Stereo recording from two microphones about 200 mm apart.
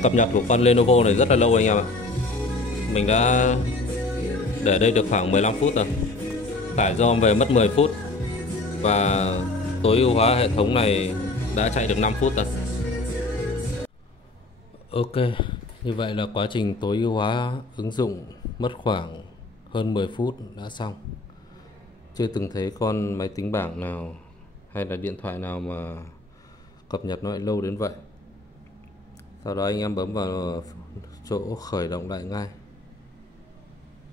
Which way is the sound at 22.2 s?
20° left (ahead or behind).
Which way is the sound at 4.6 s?
35° left (ahead or behind).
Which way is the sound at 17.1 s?
25° left (ahead or behind).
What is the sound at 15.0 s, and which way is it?
Speech, 25° left (ahead or behind).